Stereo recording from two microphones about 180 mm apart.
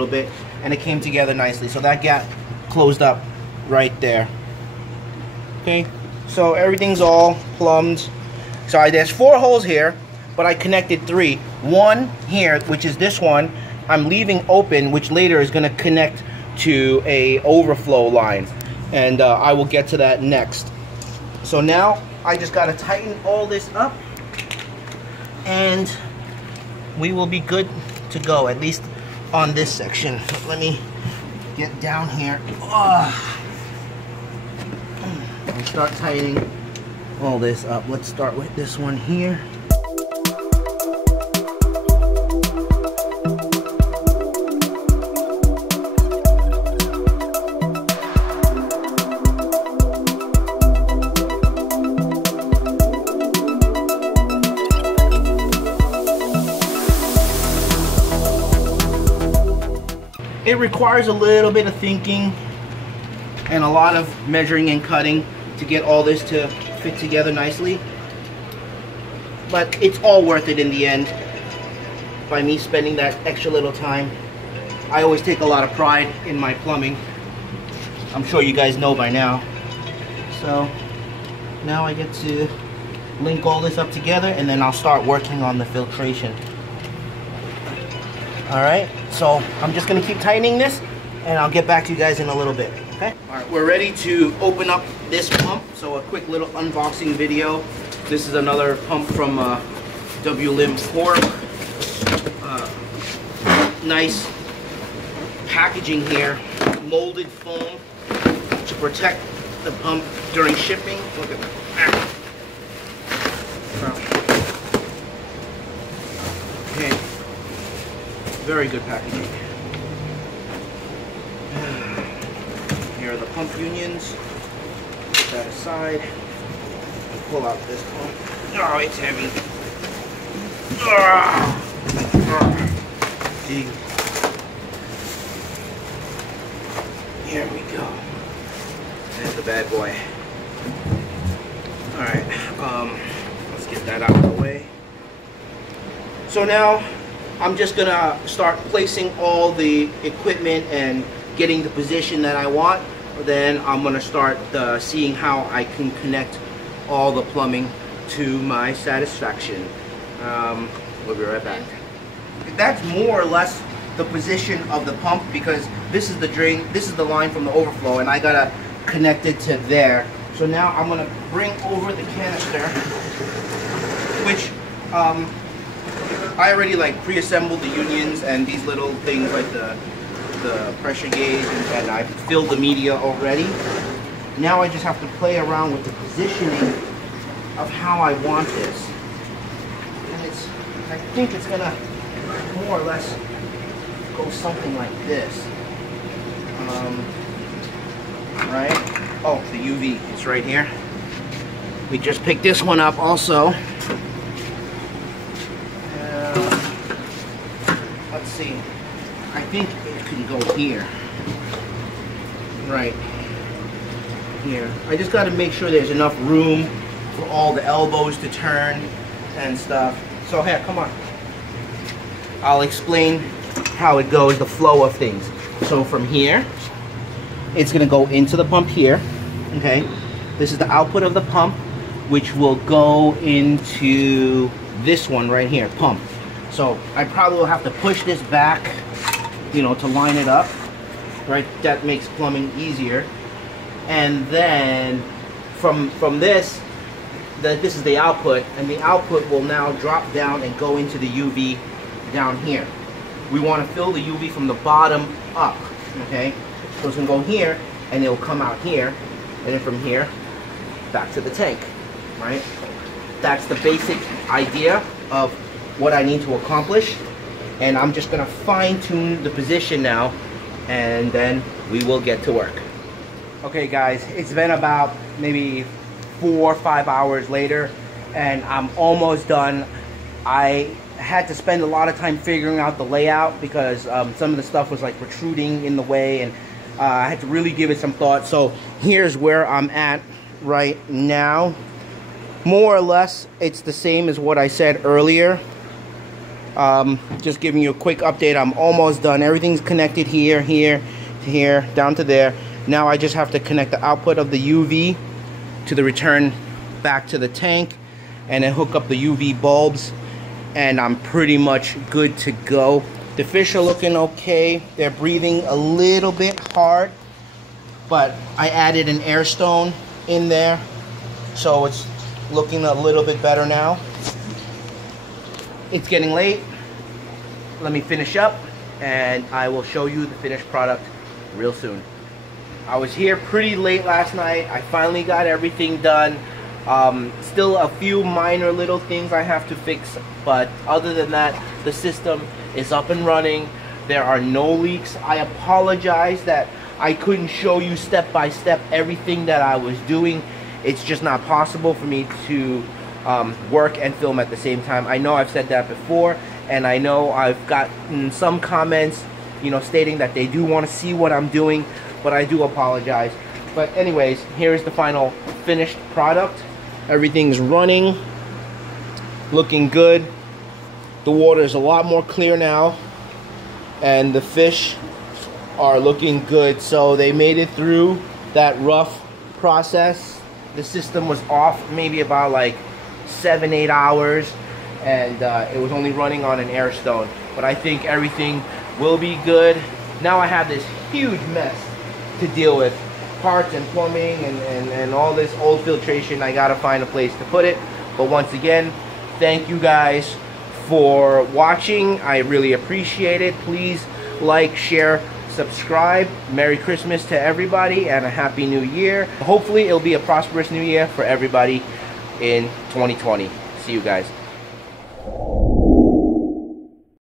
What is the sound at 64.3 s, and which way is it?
Speech, 15° right (ahead or behind).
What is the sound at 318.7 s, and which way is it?
Speech, 35° right (ahead or behind).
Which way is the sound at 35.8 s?
25° right (ahead or behind).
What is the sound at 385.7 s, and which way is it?
Speech, 5° right (ahead or behind).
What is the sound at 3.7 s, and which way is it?
Speech, 30° right (ahead or behind).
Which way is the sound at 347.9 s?
Centre (ahead or behind).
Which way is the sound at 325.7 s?
25° right (ahead or behind).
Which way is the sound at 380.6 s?
20° right (ahead or behind).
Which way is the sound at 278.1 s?
5° right (ahead or behind).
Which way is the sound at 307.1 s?
25° right (ahead or behind).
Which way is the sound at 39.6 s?
Centre (ahead or behind).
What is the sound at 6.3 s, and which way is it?
Speech, 10° right (ahead or behind).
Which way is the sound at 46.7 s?
Centre (ahead or behind).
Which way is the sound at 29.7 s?
45° right (ahead or behind).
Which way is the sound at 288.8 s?
25° right (ahead or behind).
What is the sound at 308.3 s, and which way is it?
Speech, 10° right (ahead or behind).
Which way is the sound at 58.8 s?
Centre (ahead or behind).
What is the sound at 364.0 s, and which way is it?
Speech, 5° left (ahead or behind).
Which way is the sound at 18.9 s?
40° right (ahead or behind).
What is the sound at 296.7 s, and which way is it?
Speech, 25° right (ahead or behind).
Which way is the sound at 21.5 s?
35° right (ahead or behind).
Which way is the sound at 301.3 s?
5° right (ahead or behind).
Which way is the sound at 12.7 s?
15° right (ahead or behind).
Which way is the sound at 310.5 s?
5° right (ahead or behind).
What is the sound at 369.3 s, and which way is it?
Speech, 20° right (ahead or behind).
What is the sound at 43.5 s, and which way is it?
Music, centre (ahead or behind).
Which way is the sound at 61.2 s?
10° right (ahead or behind).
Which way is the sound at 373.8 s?
30° right (ahead or behind).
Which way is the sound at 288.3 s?
45° right (ahead or behind).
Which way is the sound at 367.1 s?
30° right (ahead or behind).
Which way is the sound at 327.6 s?
10° right (ahead or behind).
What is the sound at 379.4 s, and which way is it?
Speech, 45° right (ahead or behind).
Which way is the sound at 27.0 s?
5° right (ahead or behind).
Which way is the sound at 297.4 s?
5° right (ahead or behind).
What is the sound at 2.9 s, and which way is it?
Speech, 55° right (ahead or behind).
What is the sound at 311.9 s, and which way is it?
Speech, 20° right (ahead or behind).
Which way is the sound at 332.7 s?
Centre (ahead or behind).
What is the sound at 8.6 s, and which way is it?
Speech, centre (ahead or behind).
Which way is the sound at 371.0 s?
30° right (ahead or behind).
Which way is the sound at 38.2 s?
25° right (ahead or behind).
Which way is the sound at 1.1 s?
50° right (ahead or behind).